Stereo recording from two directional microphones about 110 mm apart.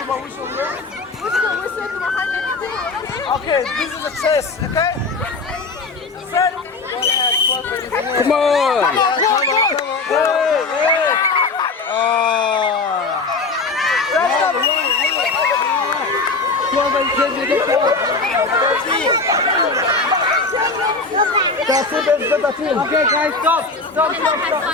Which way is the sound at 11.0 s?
25° left (ahead or behind).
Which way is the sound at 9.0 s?
35° left (ahead or behind).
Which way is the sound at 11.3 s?
45° left (ahead or behind).